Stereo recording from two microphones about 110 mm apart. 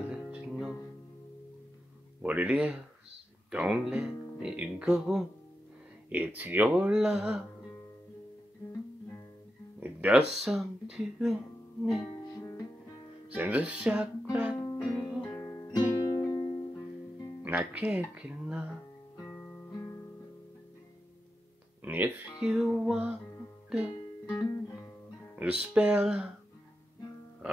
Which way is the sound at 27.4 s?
10° right (ahead or behind).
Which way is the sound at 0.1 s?
10° right (ahead or behind).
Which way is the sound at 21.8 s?
15° right (ahead or behind).